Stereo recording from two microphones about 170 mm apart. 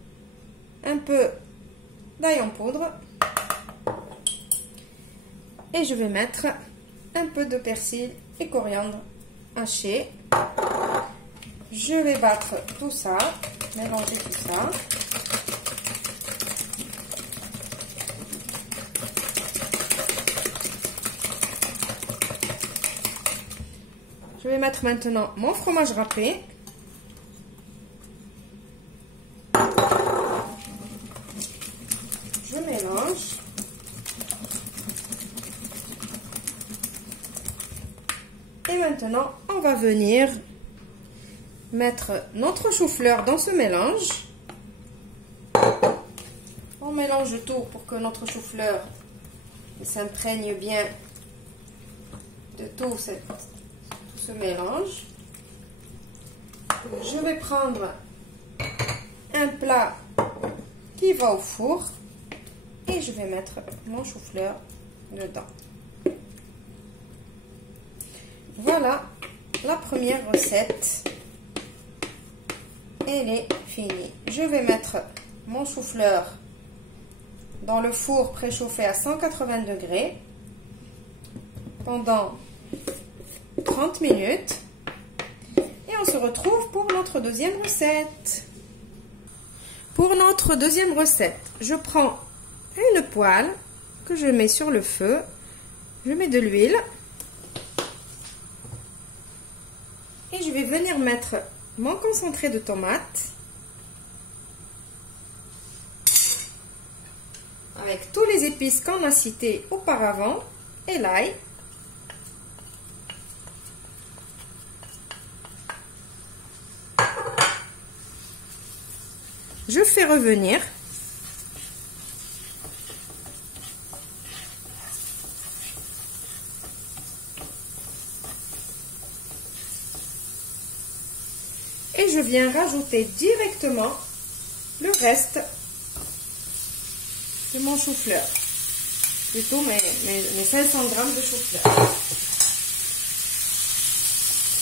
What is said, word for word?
un peu d'ail en poudre et je vais mettre un peu de persil et coriandre haché. Je vais battre tout ça, mélanger tout ça. Je vais mettre maintenant mon fromage râpé. Je mélange. Et maintenant, on va venir mettre notre chou-fleur dans ce mélange. On mélange tout pour que notre chou-fleur s'imprègne bien de tout ce, tout ce mélange. Je vais prendre un plat qui va au four et je vais mettre mon chou-fleur dedans. Voilà, la première recette, elle est finie. Je vais mettre mon chou-fleur dans le four préchauffé à cent quatre-vingts degrés pendant trente minutes et on se retrouve pour notre deuxième recette. Pour notre deuxième recette, je prends une poêle que je mets sur le feu, je mets de l'huile. Et je vais venir mettre mon concentré de tomate avec tous les épices qu'on a cités auparavant et l'ail. Je fais revenir. Et je viens rajouter directement le reste de mon chou-fleur. Plutôt mes, mes, mes cinq cents grammes de chou-fleur.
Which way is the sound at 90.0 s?
60° left (ahead or behind).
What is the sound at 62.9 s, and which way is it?
A woman's voice, 55° right (ahead or behind).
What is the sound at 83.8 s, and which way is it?
A woman's voice, 55° right (ahead or behind).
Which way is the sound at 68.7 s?
60° right (ahead or behind).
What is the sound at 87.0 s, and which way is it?
A woman's voice, 55° right (ahead or behind).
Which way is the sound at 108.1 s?
50° left (ahead or behind).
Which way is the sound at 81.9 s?
50° right (ahead or behind).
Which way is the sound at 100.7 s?
55° left (ahead or behind).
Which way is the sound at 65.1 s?
55° right (ahead or behind).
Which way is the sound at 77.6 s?
50° right (ahead or behind).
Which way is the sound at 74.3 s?
55° right (ahead or behind).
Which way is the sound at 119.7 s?
65° left (ahead or behind).